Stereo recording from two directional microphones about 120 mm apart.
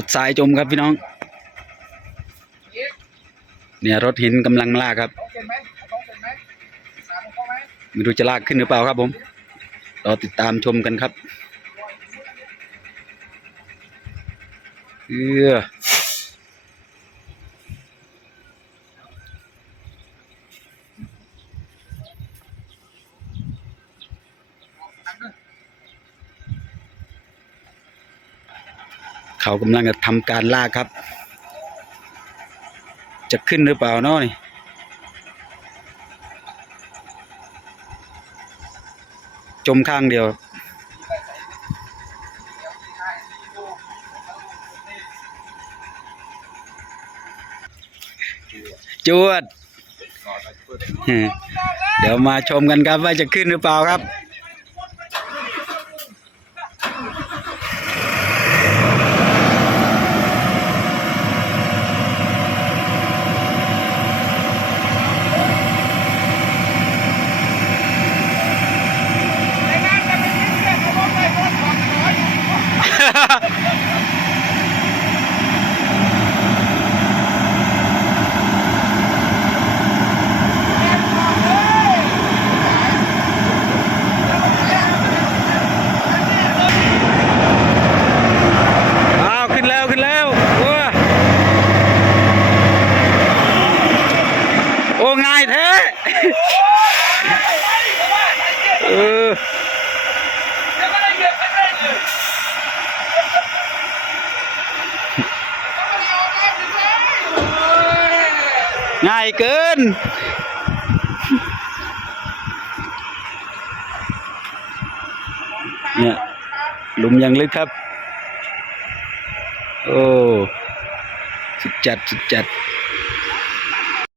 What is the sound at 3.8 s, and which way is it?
Speech, 10° left (ahead or behind).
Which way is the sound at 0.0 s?
10° left (ahead or behind).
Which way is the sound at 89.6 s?
15° left (ahead or behind).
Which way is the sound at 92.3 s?
5° right (ahead or behind).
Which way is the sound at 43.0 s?
10° right (ahead or behind).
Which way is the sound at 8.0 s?
10° left (ahead or behind).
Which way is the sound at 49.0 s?
5° left (ahead or behind).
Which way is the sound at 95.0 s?
15° left (ahead or behind).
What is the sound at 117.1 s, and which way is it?
Speech, 10° left (ahead or behind).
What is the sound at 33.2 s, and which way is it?
Speech, 5° left (ahead or behind).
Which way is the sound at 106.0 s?
45° right (ahead or behind).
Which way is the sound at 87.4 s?
15° right (ahead or behind).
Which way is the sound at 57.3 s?
5° left (ahead or behind).